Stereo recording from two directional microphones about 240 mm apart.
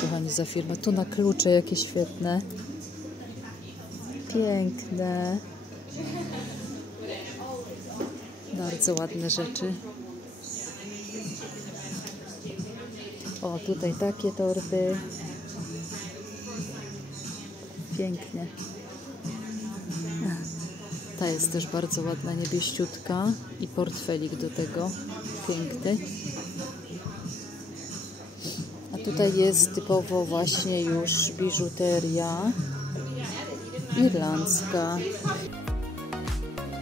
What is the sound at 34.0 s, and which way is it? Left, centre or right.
Speech, centre.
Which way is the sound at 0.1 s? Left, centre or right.
Left.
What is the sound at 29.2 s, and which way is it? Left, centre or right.
Speech, centre.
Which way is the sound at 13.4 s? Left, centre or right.
Centre.